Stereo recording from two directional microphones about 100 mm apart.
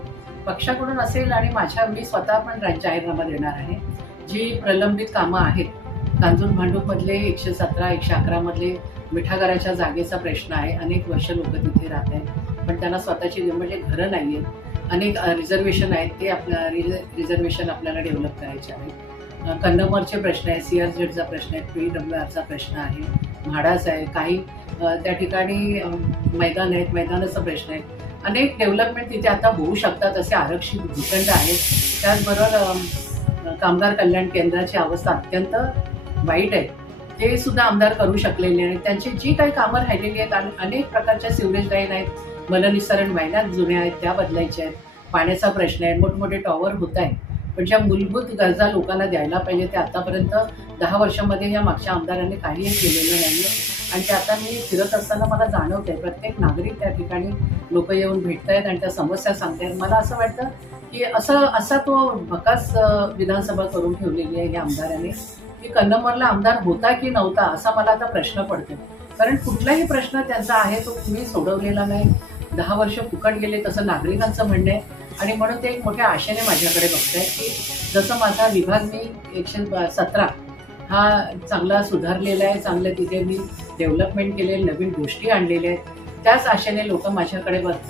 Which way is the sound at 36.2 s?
20° right (ahead or behind).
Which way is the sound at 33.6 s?
20° right (ahead or behind).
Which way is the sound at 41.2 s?
20° right (ahead or behind).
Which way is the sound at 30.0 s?
20° right (ahead or behind).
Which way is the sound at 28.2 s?
20° right (ahead or behind).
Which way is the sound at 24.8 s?
20° right (ahead or behind).